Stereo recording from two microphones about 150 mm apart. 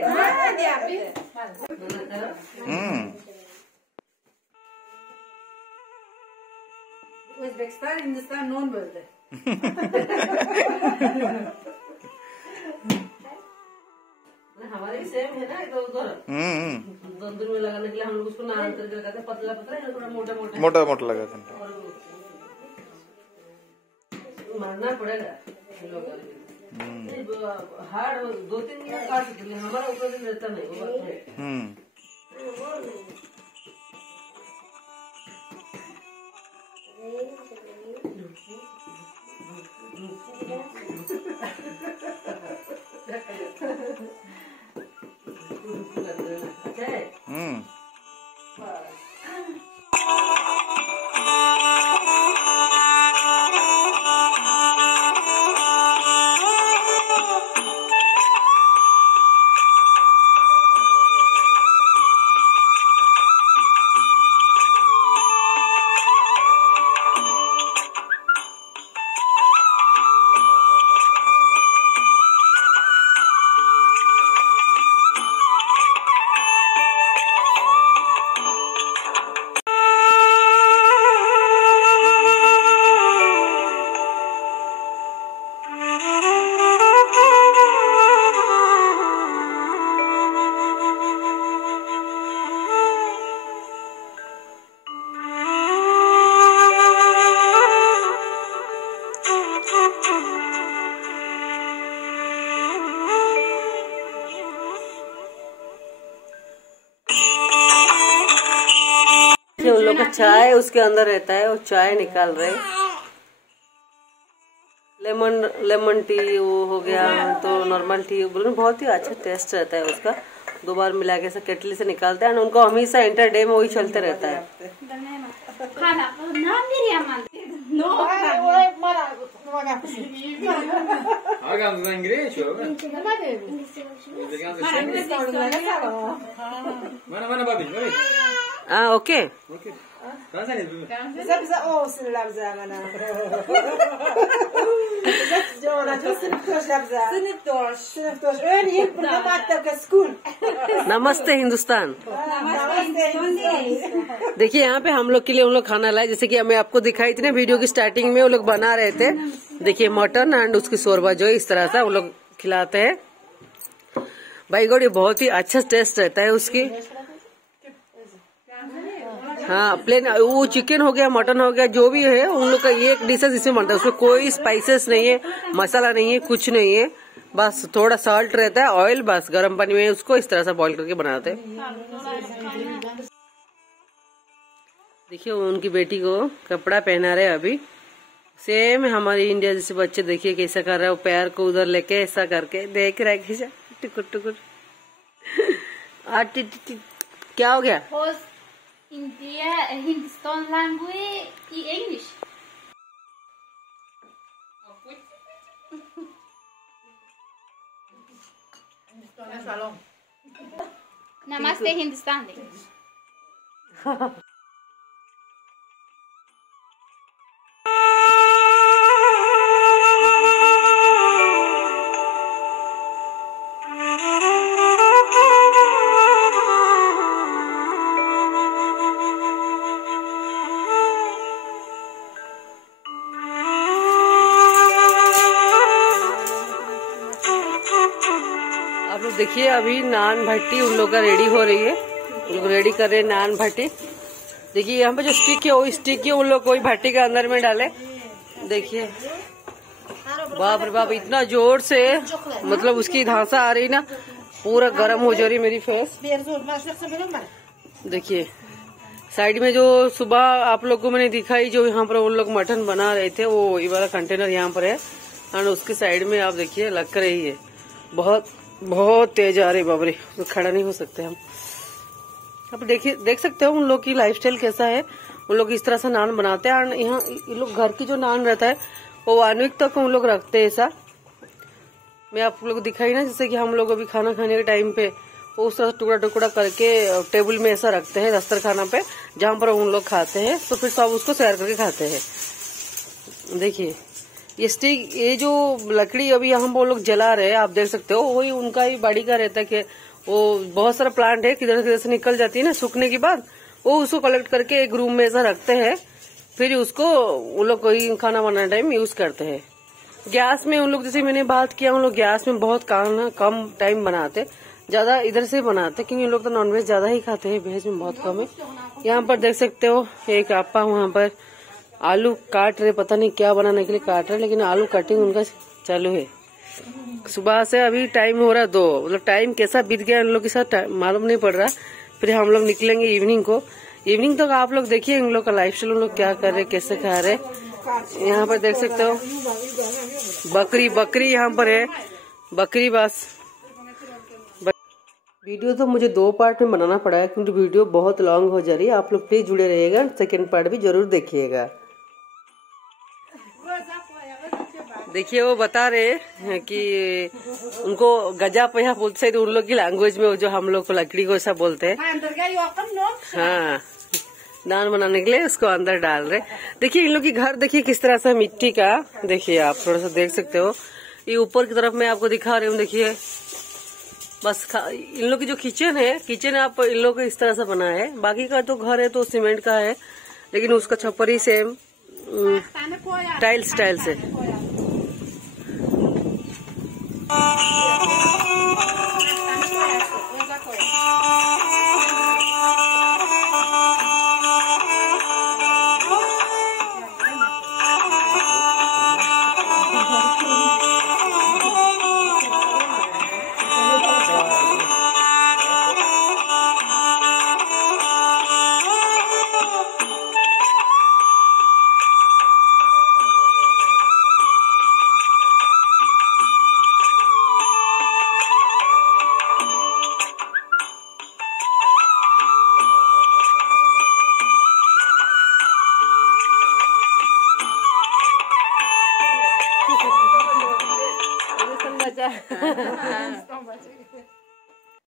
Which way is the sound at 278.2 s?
15° right (ahead or behind).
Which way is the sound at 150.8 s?
15° right (ahead or behind).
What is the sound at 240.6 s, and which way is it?
Music, 25° left (ahead or behind).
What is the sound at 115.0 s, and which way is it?
Speech, 10° left (ahead or behind).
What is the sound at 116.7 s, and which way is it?
Speech, 15° left (ahead or behind).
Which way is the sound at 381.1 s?
20° right (ahead or behind).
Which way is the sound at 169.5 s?
25° right (ahead or behind).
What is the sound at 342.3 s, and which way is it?
Speech, centre (ahead or behind).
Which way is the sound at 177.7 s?
25° right (ahead or behind).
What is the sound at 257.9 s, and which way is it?
Speech, 20° right (ahead or behind).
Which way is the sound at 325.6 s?
10° right (ahead or behind).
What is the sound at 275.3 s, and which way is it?
Speech, 15° right (ahead or behind).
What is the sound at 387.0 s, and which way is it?
Speech, 45° left (ahead or behind).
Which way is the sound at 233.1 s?
40° left (ahead or behind).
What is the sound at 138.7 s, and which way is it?
A woman's voice, 15° right (ahead or behind).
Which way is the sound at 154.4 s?
25° right (ahead or behind).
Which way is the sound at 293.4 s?
15° right (ahead or behind).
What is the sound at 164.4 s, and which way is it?
A woman's voice, 20° right (ahead or behind).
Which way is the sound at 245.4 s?
15° right (ahead or behind).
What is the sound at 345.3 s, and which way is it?
A man's voice, 20° left (ahead or behind).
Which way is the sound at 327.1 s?
10° right (ahead or behind).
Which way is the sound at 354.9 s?
5° right (ahead or behind).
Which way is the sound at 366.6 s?
10° right (ahead or behind).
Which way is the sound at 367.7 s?
15° right (ahead or behind).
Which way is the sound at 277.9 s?
35° right (ahead or behind).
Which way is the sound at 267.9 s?
10° left (ahead or behind).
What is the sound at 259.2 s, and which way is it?
A man's voice, 10° right (ahead or behind).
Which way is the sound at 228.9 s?
35° left (ahead or behind).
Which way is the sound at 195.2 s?
15° right (ahead or behind).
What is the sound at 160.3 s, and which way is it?
A woman's voice, 20° right (ahead or behind).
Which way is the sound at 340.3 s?
10° right (ahead or behind).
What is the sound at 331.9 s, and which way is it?
Speech, 10° right (ahead or behind).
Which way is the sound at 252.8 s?
30° right (ahead or behind).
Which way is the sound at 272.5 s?
20° right (ahead or behind).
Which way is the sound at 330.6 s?
5° left (ahead or behind).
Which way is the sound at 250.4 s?
Centre (ahead or behind).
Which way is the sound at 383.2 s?
10° right (ahead or behind).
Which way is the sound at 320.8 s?
5° right (ahead or behind).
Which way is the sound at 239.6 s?
40° left (ahead or behind).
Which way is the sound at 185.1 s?
10° right (ahead or behind).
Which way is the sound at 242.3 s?
15° right (ahead or behind).